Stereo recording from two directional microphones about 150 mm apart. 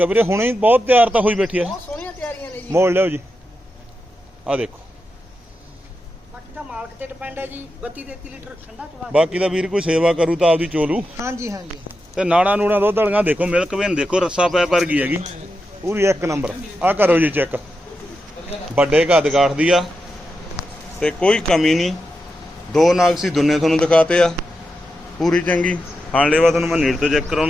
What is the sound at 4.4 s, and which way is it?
Speech, 5° right (ahead or behind).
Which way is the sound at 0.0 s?
10° right (ahead or behind).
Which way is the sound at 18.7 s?
10° right (ahead or behind).